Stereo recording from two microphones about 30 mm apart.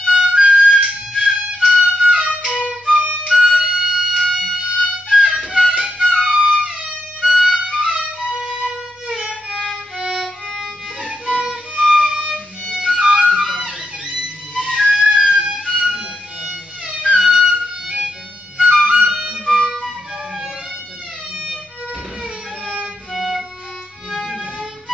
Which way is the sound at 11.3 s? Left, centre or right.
Right.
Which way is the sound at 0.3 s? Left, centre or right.
Right.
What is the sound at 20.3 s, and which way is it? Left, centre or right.
Music, right.